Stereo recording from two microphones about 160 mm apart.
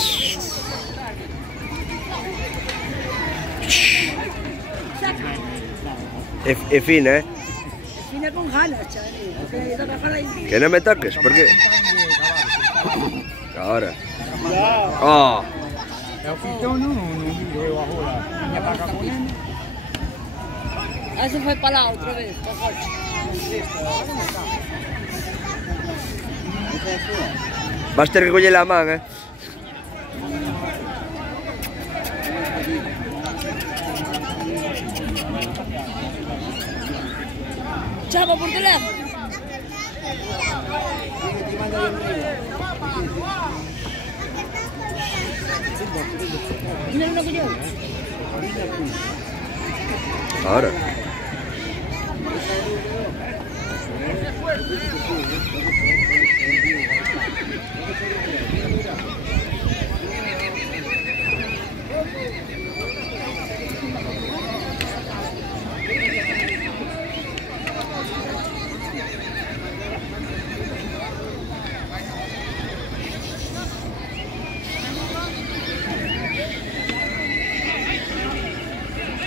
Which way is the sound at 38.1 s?
55° right (ahead or behind).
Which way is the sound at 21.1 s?
65° right (ahead or behind).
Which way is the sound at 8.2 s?
90° right.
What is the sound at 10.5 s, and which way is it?
Speech, 5° left (ahead or behind).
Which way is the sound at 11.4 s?
45° right (ahead or behind).